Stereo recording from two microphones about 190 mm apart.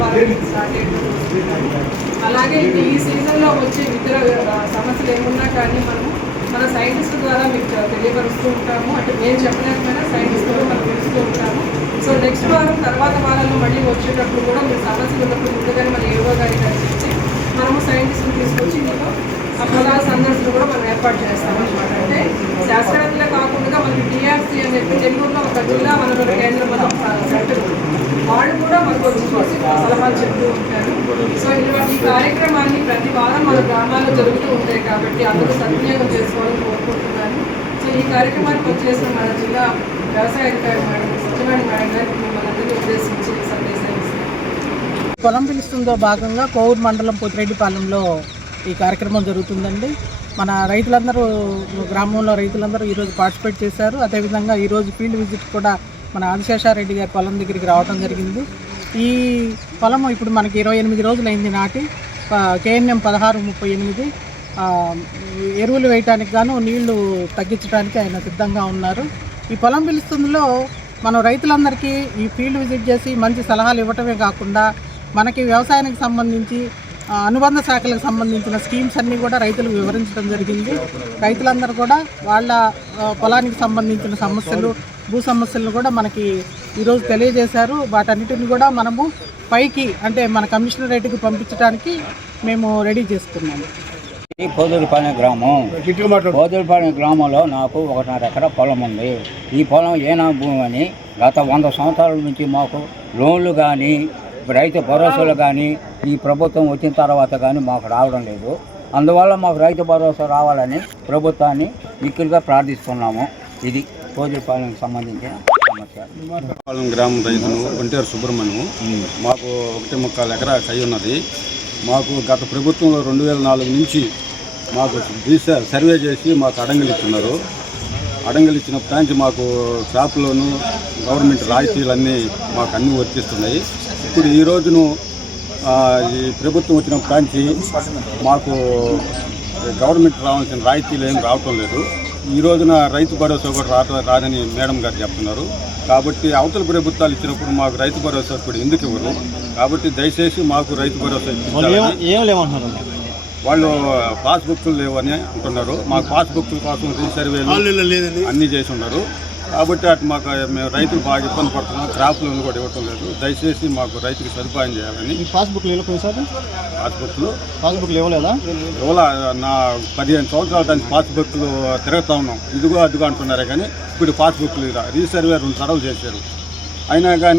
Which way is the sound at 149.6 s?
5° right (ahead or behind).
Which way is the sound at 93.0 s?
60° right (ahead or behind).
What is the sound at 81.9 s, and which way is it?
Speech, centre (ahead or behind).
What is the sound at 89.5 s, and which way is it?
Speech, 5° right (ahead or behind).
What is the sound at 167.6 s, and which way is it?
Speech, 40° right (ahead or behind).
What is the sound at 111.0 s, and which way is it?
Speech, 20° right (ahead or behind).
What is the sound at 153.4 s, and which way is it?
Speech, centre (ahead or behind).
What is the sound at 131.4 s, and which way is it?
Speech, 5° right (ahead or behind).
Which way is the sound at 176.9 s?
5° right (ahead or behind).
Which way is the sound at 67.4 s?
5° right (ahead or behind).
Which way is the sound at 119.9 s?
5° right (ahead or behind).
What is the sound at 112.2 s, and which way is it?
Speech, 10° right (ahead or behind).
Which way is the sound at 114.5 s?
25° right (ahead or behind).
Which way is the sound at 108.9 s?
20° right (ahead or behind).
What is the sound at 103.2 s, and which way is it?
Speech, 30° right (ahead or behind).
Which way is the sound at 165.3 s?
40° right (ahead or behind).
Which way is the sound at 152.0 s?
40° right (ahead or behind).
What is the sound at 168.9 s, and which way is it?
Speech, 5° right (ahead or behind).